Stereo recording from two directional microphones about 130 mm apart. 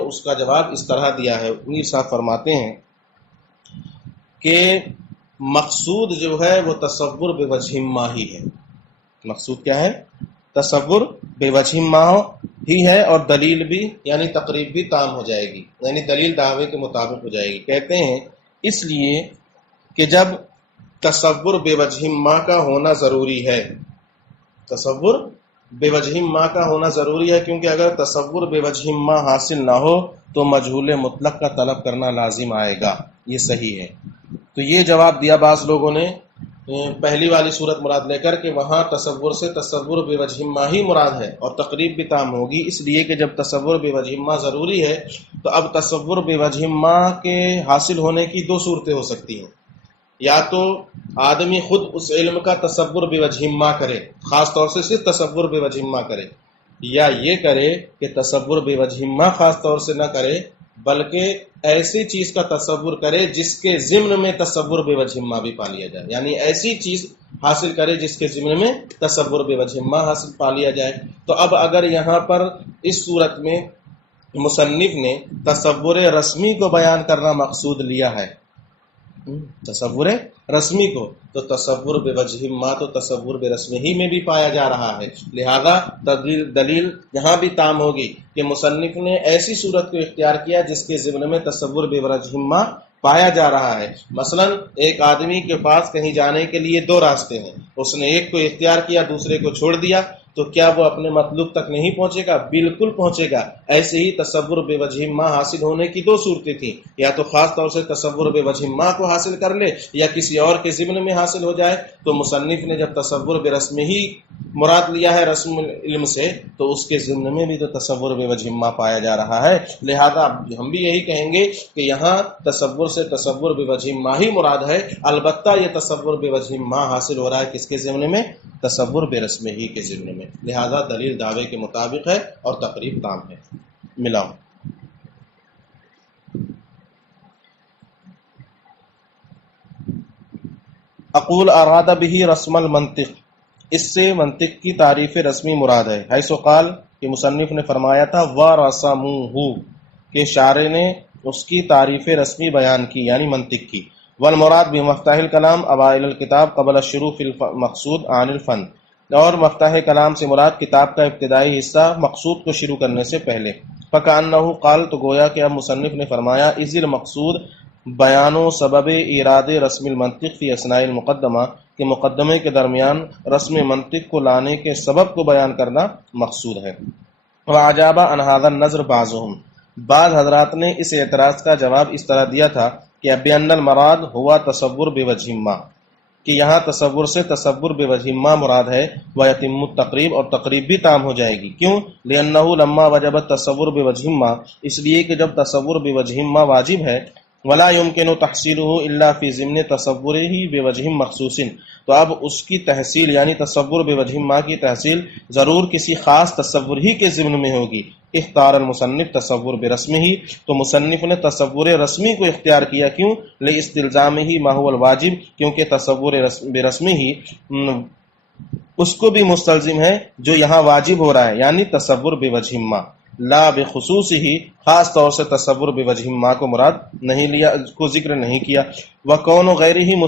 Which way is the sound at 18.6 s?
30° left (ahead or behind).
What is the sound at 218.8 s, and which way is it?
A man's voice, 25° left (ahead or behind).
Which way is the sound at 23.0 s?
60° left (ahead or behind).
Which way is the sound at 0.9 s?
55° left (ahead or behind).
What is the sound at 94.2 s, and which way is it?
A man's voice, 45° left (ahead or behind).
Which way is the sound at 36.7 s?
60° left (ahead or behind).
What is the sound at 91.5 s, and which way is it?
A man's voice, 30° left (ahead or behind).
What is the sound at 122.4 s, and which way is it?
Speech, 40° left (ahead or behind).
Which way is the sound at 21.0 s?
50° left (ahead or behind).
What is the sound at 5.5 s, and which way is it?
Speech, 50° left (ahead or behind).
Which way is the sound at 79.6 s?
25° left (ahead or behind).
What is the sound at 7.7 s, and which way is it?
Speech, 45° left (ahead or behind).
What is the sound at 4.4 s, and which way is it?
Speech, 35° left (ahead or behind).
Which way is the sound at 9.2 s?
35° left (ahead or behind).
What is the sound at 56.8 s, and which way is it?
A man's voice, 50° left (ahead or behind).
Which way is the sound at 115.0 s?
50° left (ahead or behind).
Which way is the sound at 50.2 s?
55° left (ahead or behind).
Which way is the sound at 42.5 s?
25° left (ahead or behind).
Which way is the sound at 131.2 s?
50° left (ahead or behind).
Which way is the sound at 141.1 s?
25° left (ahead or behind).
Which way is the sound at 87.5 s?
45° left (ahead or behind).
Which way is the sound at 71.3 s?
50° left (ahead or behind).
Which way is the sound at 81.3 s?
55° left (ahead or behind).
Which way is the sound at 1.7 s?
40° left (ahead or behind).